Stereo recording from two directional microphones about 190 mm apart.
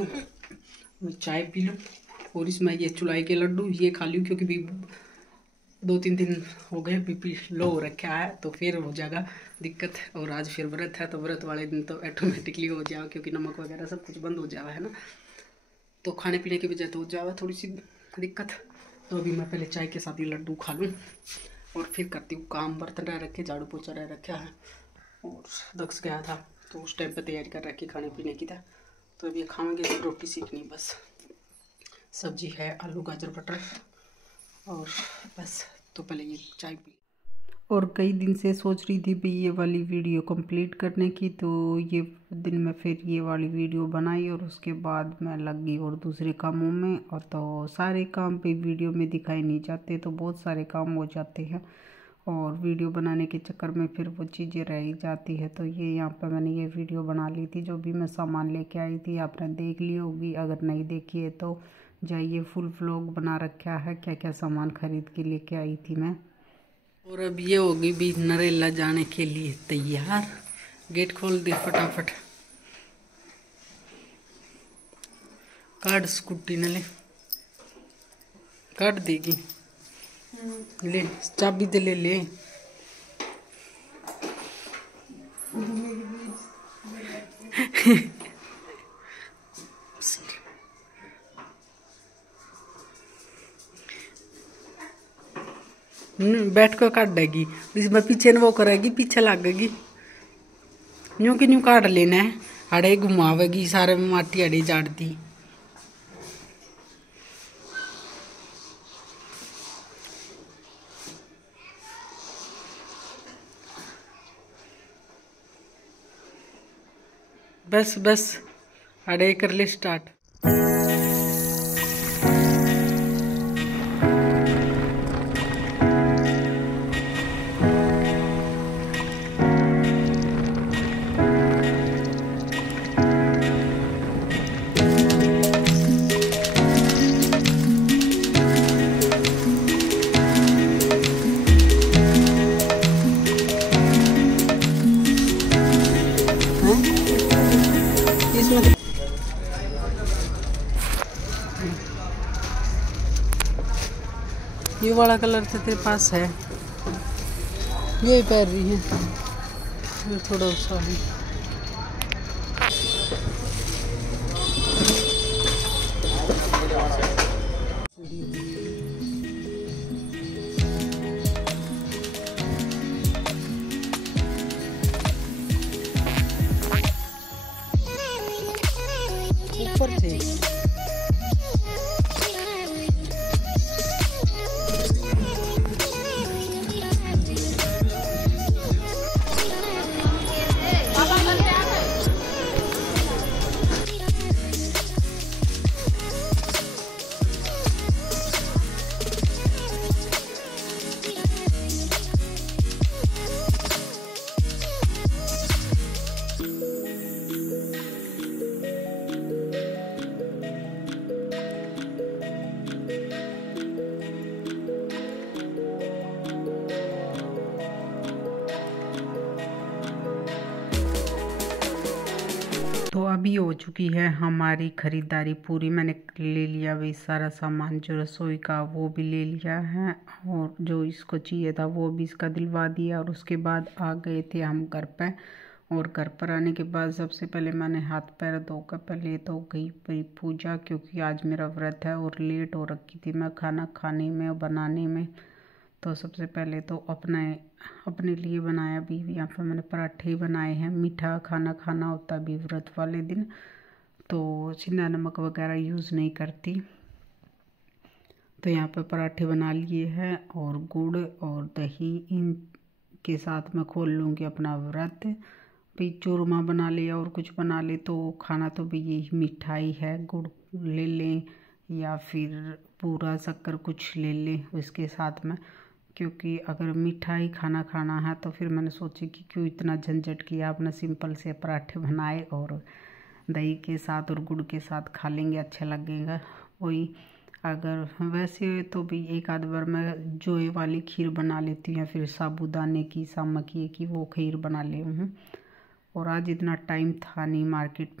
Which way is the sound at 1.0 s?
15° left (ahead or behind).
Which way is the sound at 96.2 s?
10° left (ahead or behind).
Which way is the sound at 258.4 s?
10° right (ahead or behind).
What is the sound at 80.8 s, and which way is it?
A woman's voice, 10° left (ahead or behind).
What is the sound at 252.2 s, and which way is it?
Speech, 10° right (ahead or behind).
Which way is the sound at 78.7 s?
Centre (ahead or behind).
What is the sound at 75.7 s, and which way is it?
Speech, centre (ahead or behind).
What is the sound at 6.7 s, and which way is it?
Speech, 10° left (ahead or behind).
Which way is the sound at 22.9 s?
Centre (ahead or behind).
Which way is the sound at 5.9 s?
Centre (ahead or behind).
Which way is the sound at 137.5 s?
Centre (ahead or behind).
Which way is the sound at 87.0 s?
Centre (ahead or behind).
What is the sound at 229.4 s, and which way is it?
A woman's voice, centre (ahead or behind).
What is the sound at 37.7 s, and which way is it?
Speech, 10° right (ahead or behind).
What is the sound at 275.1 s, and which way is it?
Speech, 10° right (ahead or behind).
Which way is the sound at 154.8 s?
10° left (ahead or behind).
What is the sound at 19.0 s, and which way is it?
Speech, 15° left (ahead or behind).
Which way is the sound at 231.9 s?
Centre (ahead or behind).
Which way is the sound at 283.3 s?
10° right (ahead or behind).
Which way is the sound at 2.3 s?
5° right (ahead or behind).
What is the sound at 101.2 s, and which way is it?
A woman's voice, 10° left (ahead or behind).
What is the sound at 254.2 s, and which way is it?
Speech, 30° right (ahead or behind).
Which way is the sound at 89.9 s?
15° right (ahead or behind).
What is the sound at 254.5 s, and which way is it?
Speech, 10° right (ahead or behind).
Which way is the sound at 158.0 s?
25° left (ahead or behind).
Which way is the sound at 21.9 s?
5° left (ahead or behind).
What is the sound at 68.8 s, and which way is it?
Speech, 5° right (ahead or behind).